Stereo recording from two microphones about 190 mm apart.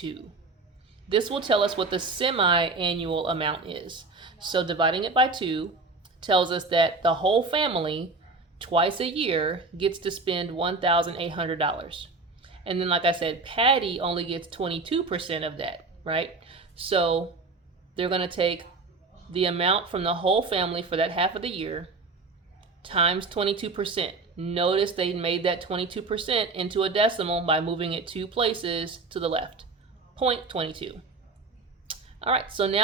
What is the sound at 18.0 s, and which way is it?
Speech, 30° right (ahead or behind).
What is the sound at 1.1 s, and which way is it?
A woman's voice, 25° right (ahead or behind).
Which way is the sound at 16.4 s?
30° right (ahead or behind).